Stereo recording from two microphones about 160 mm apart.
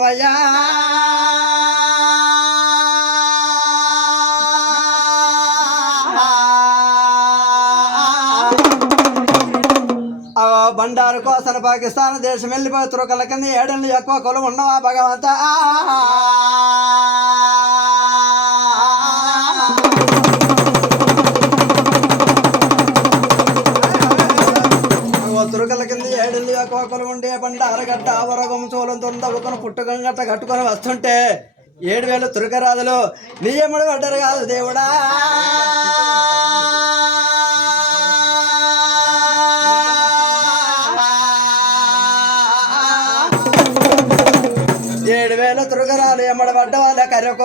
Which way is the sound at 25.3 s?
45° right (ahead or behind).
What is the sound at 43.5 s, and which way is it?
Music, 40° right (ahead or behind).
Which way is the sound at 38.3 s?
45° right (ahead or behind).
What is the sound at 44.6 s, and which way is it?
Music, 90° right.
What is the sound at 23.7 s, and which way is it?
Music, 20° right (ahead or behind).